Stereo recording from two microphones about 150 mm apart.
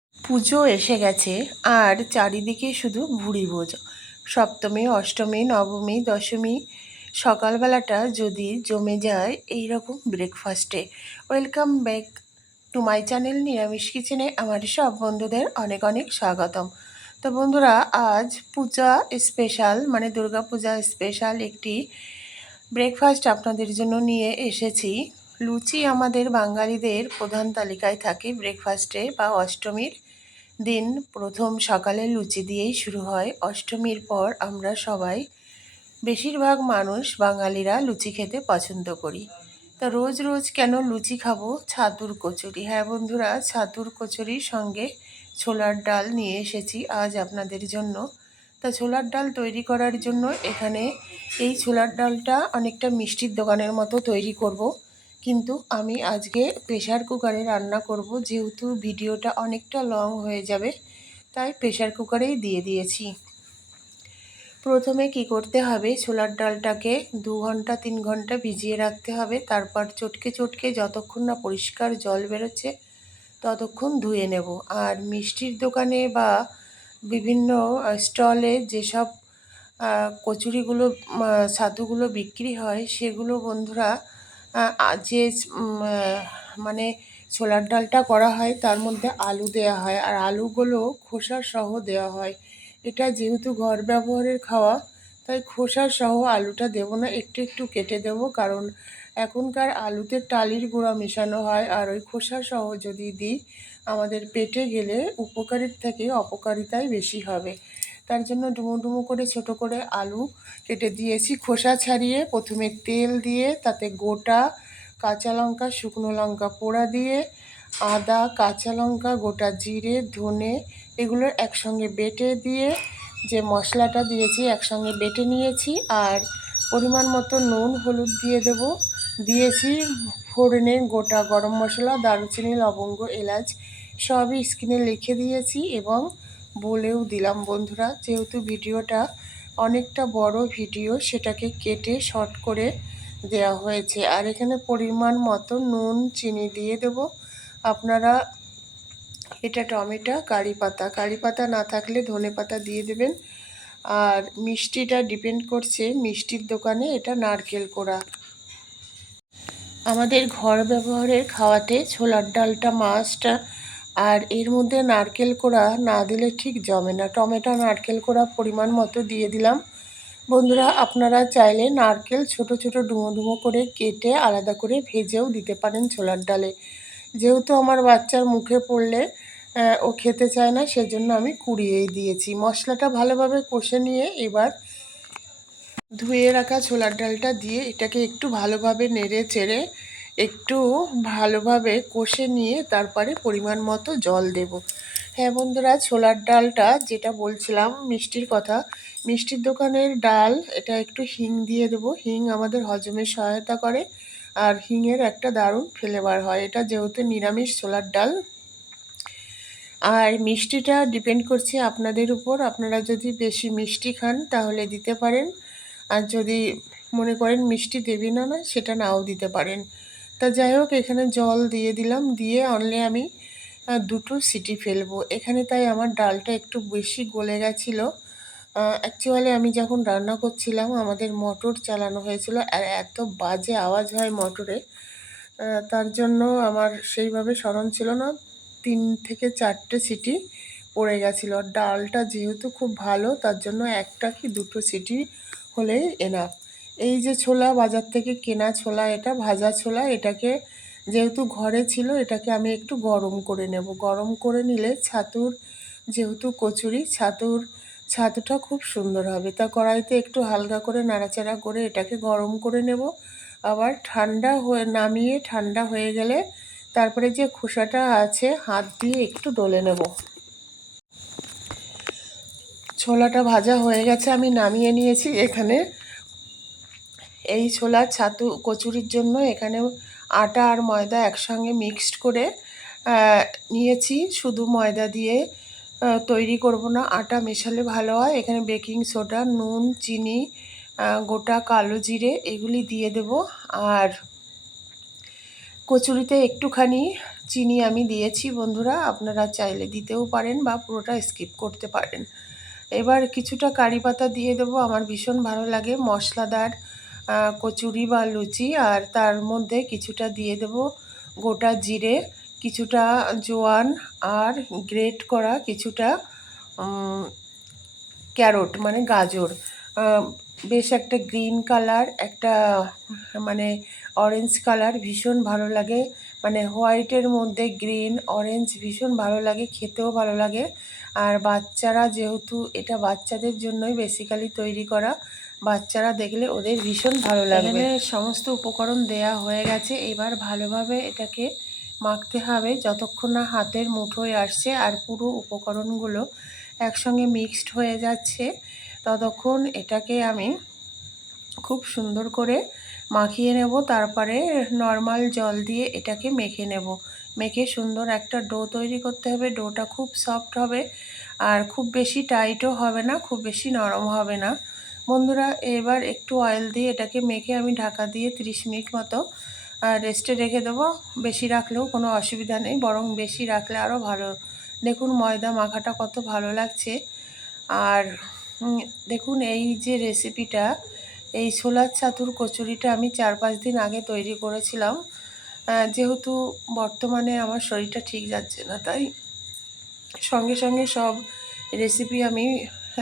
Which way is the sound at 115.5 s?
10° left (ahead or behind).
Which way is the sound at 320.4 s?
10° left (ahead or behind).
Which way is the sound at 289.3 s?
15° right (ahead or behind).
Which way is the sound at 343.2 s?
5° right (ahead or behind).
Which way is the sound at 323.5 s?
10° left (ahead or behind).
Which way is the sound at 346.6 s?
5° right (ahead or behind).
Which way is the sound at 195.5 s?
Centre (ahead or behind).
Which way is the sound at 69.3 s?
5° left (ahead or behind).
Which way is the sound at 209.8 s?
5° left (ahead or behind).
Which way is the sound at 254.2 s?
5° left (ahead or behind).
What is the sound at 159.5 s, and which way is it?
Speech, 5° right (ahead or behind).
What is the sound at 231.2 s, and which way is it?
A woman's voice, 5° left (ahead or behind).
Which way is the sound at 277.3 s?
Centre (ahead or behind).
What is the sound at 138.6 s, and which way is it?
Speech, 5° right (ahead or behind).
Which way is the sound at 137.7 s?
10° right (ahead or behind).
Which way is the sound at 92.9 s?
10° left (ahead or behind).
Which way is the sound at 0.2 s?
10° right (ahead or behind).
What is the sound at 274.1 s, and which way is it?
A woman's voice, 10° right (ahead or behind).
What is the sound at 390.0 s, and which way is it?
Speech, centre (ahead or behind).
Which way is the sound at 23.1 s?
Centre (ahead or behind).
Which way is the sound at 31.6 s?
Centre (ahead or behind).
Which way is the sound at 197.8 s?
Centre (ahead or behind).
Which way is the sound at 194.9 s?
Centre (ahead or behind).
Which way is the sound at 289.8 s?
Centre (ahead or behind).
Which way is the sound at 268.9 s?
15° right (ahead or behind).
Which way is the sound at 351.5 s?
Centre (ahead or behind).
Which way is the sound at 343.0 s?
15° right (ahead or behind).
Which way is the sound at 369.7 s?
5° right (ahead or behind).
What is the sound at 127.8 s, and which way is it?
Speech, 5° left (ahead or behind).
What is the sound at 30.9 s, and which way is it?
Speech, 10° right (ahead or behind).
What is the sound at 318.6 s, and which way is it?
Speech, 25° right (ahead or behind).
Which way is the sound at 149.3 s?
Centre (ahead or behind).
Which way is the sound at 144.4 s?
15° right (ahead or behind).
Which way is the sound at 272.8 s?
5° right (ahead or behind).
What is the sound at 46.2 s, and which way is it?
Speech, centre (ahead or behind).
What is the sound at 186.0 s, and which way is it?
A woman's voice, 5° right (ahead or behind).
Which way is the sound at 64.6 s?
5° left (ahead or behind).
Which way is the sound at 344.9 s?
20° right (ahead or behind).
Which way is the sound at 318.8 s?
5° right (ahead or behind).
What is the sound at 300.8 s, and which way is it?
A woman's voice, centre (ahead or behind).